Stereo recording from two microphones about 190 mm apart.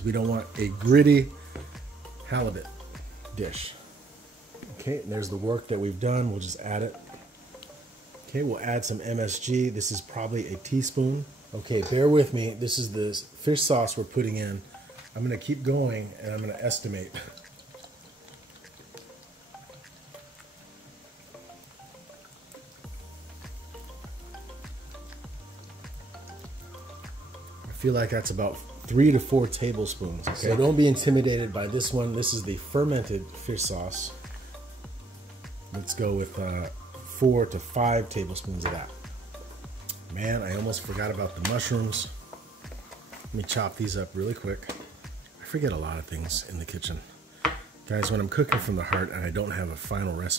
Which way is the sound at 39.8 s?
45° right (ahead or behind).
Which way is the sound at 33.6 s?
40° right (ahead or behind).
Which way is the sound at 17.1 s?
75° right (ahead or behind).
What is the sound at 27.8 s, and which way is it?
Speech, 55° right (ahead or behind).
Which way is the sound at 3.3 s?
30° right (ahead or behind).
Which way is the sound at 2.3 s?
70° right (ahead or behind).